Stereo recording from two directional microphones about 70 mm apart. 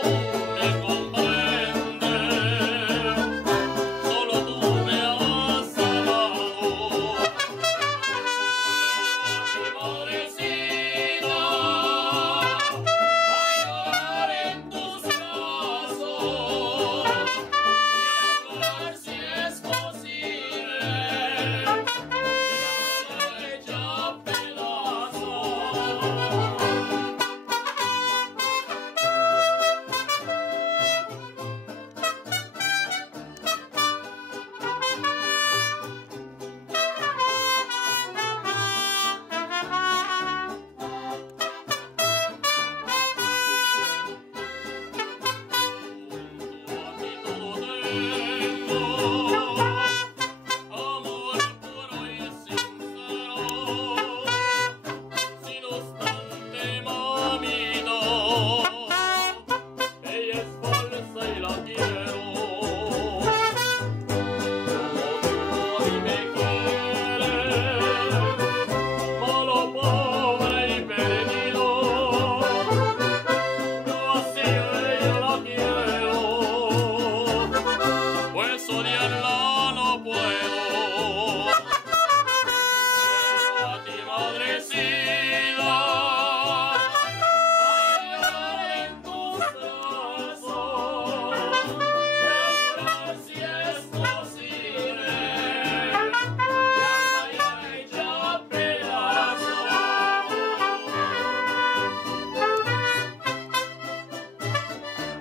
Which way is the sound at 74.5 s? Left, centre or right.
Left.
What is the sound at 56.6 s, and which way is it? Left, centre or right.
Music, centre.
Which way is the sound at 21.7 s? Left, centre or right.
Left.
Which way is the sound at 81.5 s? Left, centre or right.
Left.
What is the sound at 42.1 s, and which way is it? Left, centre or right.
Music, left.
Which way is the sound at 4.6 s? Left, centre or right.
Centre.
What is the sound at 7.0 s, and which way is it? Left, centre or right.
Trumpet, centre.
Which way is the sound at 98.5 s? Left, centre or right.
Left.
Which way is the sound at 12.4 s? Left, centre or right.
Centre.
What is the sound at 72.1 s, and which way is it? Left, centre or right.
Music, centre.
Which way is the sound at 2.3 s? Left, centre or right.
Centre.